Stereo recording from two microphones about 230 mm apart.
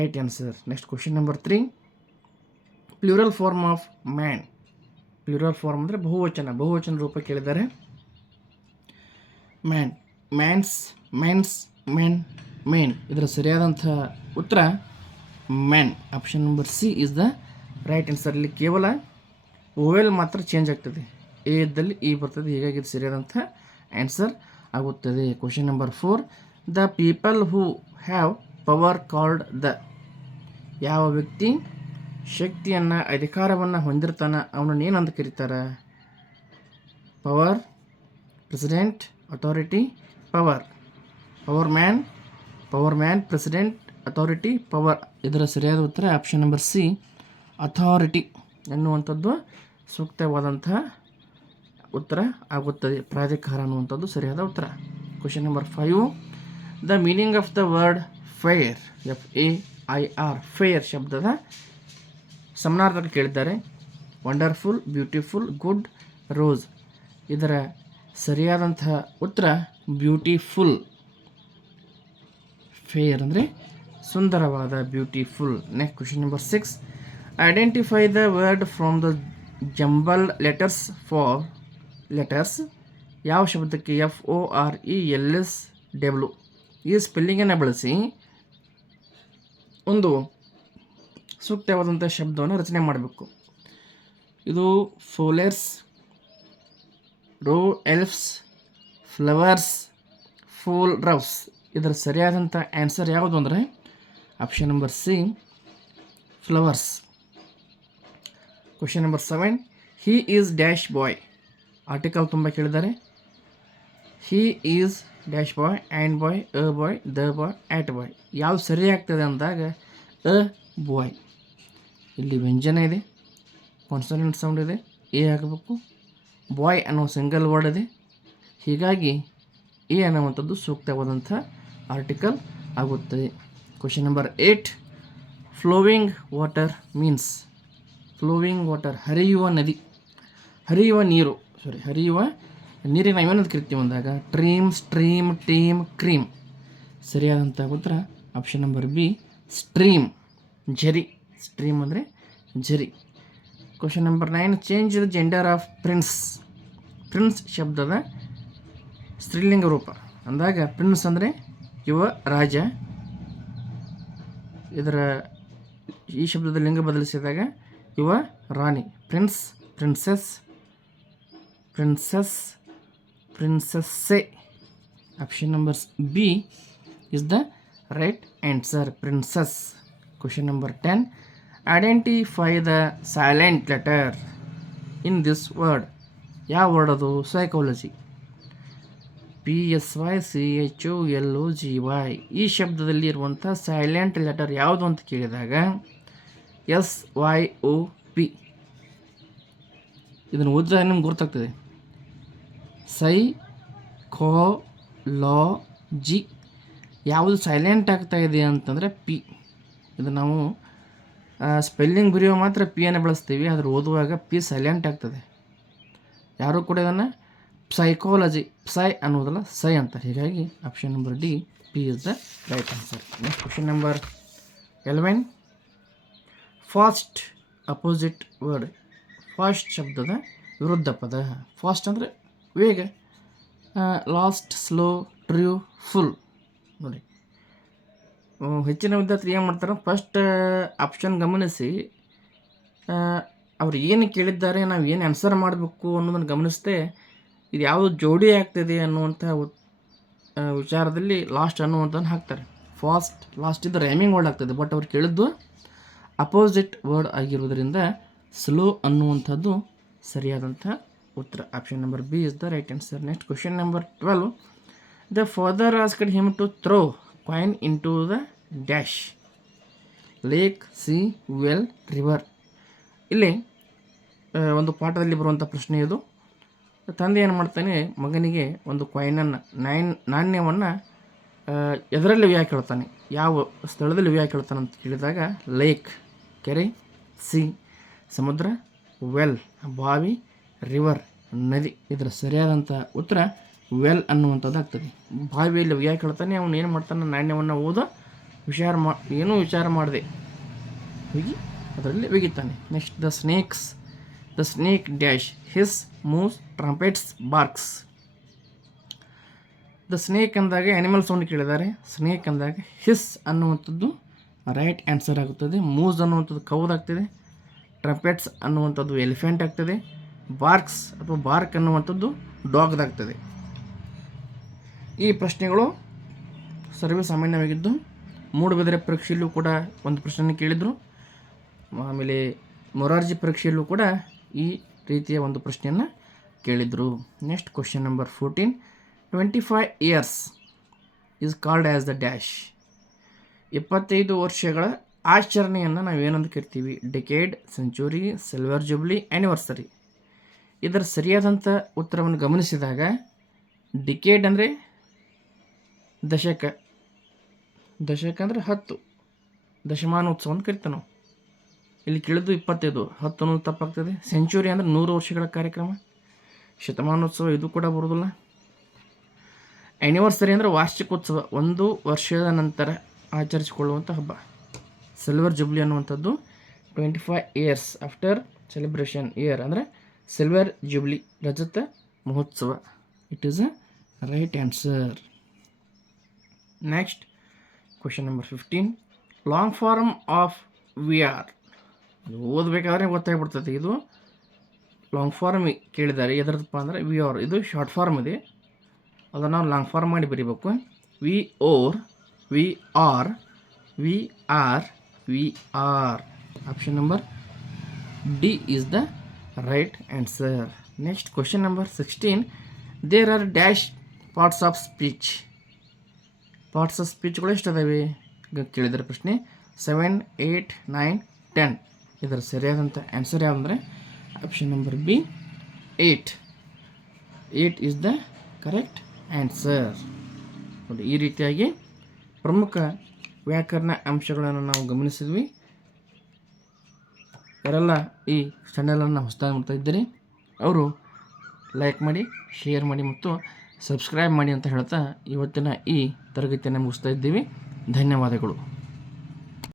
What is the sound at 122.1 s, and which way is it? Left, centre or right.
Speech, right.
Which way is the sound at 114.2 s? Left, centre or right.
Centre.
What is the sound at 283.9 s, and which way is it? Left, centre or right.
Speech, centre.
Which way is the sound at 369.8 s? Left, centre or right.
Centre.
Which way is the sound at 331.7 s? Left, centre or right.
Centre.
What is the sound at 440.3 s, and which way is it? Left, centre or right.
Speech, centre.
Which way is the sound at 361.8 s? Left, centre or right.
Centre.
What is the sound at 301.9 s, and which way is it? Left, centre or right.
Speech, centre.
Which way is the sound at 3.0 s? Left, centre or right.
Centre.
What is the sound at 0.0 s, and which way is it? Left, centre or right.
Speech, centre.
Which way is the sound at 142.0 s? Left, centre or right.
Centre.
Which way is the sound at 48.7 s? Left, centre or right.
Centre.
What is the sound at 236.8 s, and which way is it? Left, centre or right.
Speech, centre.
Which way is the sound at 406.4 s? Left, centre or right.
Right.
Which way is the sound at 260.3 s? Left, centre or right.
Centre.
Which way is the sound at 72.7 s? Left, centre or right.
Right.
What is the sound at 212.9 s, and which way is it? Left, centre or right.
Speech, centre.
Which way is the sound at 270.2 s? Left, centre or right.
Centre.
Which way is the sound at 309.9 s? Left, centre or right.
Centre.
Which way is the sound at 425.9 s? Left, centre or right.
Centre.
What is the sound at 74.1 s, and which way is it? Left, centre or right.
Speech, centre.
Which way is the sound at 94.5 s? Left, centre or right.
Right.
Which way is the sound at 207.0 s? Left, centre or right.
Centre.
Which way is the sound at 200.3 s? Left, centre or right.
Right.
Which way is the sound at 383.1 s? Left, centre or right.
Right.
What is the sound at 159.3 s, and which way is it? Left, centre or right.
Speech, centre.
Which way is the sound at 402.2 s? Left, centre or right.
Centre.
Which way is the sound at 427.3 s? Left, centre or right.
Centre.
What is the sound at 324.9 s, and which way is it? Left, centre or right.
Speech, centre.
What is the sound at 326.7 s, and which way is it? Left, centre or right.
Speech, centre.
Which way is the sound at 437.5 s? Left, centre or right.
Centre.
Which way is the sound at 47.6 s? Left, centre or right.
Right.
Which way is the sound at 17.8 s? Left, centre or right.
Centre.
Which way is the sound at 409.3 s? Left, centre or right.
Centre.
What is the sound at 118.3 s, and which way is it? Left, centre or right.
Speech, centre.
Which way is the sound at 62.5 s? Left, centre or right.
Centre.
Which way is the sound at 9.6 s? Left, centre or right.
Right.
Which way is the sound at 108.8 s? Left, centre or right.
Centre.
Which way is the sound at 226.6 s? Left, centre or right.
Centre.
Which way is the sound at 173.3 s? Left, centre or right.
Centre.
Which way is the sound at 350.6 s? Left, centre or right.
Centre.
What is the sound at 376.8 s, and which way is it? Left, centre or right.
Speech, centre.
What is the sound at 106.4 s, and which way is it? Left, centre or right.
Speech, right.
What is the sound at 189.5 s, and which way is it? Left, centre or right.
Speech, centre.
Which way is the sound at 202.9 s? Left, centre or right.
Right.